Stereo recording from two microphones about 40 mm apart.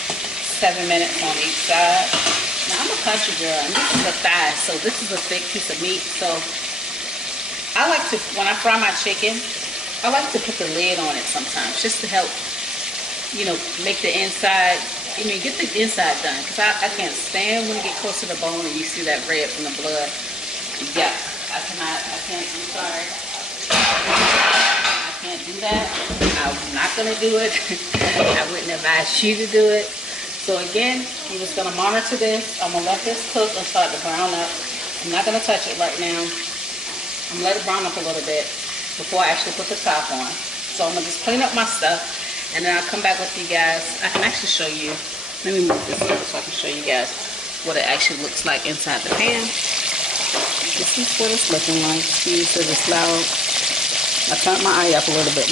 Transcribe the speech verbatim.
seven minutes on each side. Now I'm a country girl, and this is a thigh, so this is a thick piece of meat. So I like to, when I fry my chicken, I like to put the lid on it sometimes, just to help, you know, make the inside, I mean, get the inside done. Because I, I can't stand when you get close to the bone and you see that red from the blood. Yeah, I cannot, I can't, I'm sorry. I can't do that. I'm not going to do it. I wouldn't advise you to do it. So again, I'm just going to monitor this. I'm going to let this cook and start to brown up. I'm not going to touch it right now. I'm going to let it brown up a little bit before I actually put the top on. So I'm going to just clean up my stuff, and then I'll come back with you guys. I can actually show you. Let me move this up so I can show you guys what it actually looks like inside the pan. This is what it's looking like. See, so it's loud. I turned my eye up a little bit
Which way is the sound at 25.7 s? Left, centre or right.
Centre.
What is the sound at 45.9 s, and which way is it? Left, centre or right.
Frying, right.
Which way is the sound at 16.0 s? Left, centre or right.
Centre.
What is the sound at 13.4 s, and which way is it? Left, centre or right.
Stir, centre.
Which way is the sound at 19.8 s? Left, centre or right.
Centre.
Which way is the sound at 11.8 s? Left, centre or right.
Centre.